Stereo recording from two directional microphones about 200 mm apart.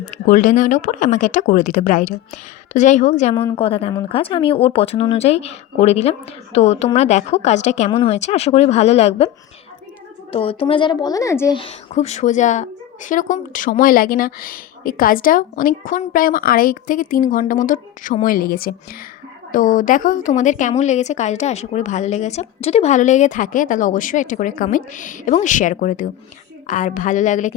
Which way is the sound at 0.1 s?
45° left (ahead or behind).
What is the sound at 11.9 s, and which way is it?
Speech, 35° left (ahead or behind).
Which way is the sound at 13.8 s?
45° left (ahead or behind).